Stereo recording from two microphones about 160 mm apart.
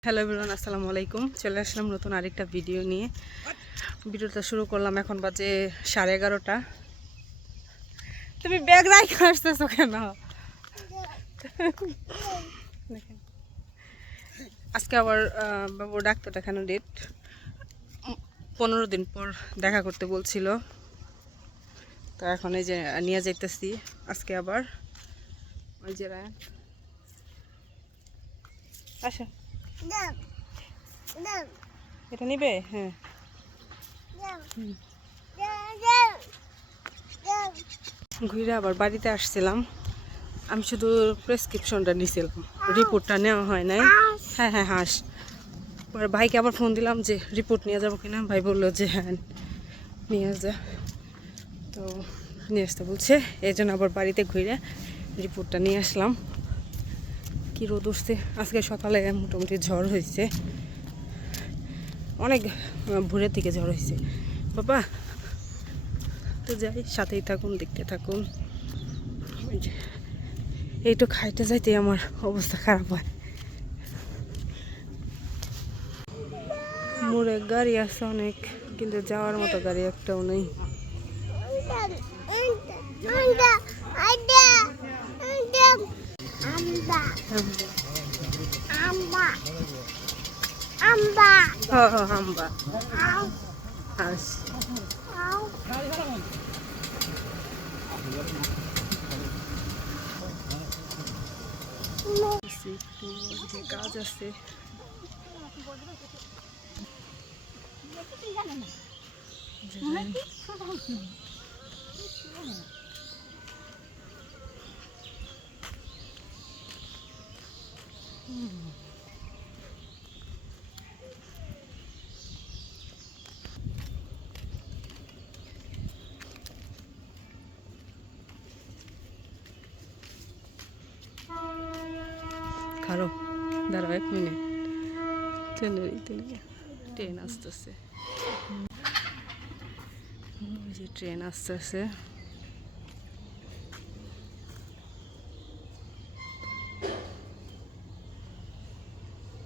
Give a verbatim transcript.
Hello everyone, আসসালামু আলাইকুম। চলে আসলাম নতুন আরেকটা ভিডিও নিয়ে। ভিডিওটা শুরু করলাম, এখন বাজে সাড়ে এগারোটা। তুমি ব্যাগ রাখে আসতেছো কেন? আজকে আবার বাবু ডাক্তার দেখানো ডেট, পনেরো দিন পর দেখা করতে বলছিল, তো এখন এই যে নিয়ে যাইতেছি আজকে আবার। ওই যে আসা এটা নিবে? হ্যাঁ ঘুরে আবার বাড়িতে আসছিলাম। আমি শুধু প্রেসক্রিপশনটা নিয়েছিলাম, রিপোর্টটা নেওয়া হয় নাই। হ্যাঁ হ্যাঁ হাস পরে ভাইকে আবার ফোন দিলাম যে রিপোর্ট নিয়ে যাবো কিনা। ভাই বললো যে হ্যাঁ নিয়ে যা, তো নিয়ে আসতে বলছে। এই জন্য আবার বাড়িতে ঘুরে রিপোর্টটা নিয়ে আসলাম। কি রোদ উঠছে আজকে, সকালে মোটামুটি ঝড় হয়েছে, অনেক ভোরের থেকে ঝড় হয়েছে। বাবা তো যাই, সাথেই থাকুন, দেখতে থাকুন। এইটু খাইতে যাইতে আমার অবস্থা খারাপ হয়। মোড়ে গাড়ি আছে অনেক, কিন্তু যাওয়ার মতো গাড়ি একটাও নেই। কাজ আছে, খারো দাঁড়াও এক মিনিট, ট্রেনের ট্রেন আসতেছে, যে ট্রেন আসতেছে।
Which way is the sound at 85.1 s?
40° left (ahead or behind).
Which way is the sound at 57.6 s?
5° right (ahead or behind).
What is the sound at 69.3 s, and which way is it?
Speech, 5° left (ahead or behind).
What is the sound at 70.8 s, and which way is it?
Speech, 20° left (ahead or behind).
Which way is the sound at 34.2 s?
5° left (ahead or behind).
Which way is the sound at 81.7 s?
45° left (ahead or behind).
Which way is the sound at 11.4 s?
5° left (ahead or behind).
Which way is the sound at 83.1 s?
25° left (ahead or behind).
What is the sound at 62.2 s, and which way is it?
Speech, 5° right (ahead or behind).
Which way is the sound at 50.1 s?
5° right (ahead or behind).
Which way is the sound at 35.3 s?
5° left (ahead or behind).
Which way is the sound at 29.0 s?
10° right (ahead or behind).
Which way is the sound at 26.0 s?
15° right (ahead or behind).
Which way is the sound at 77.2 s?
5° right (ahead or behind).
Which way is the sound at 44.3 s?
5° right (ahead or behind).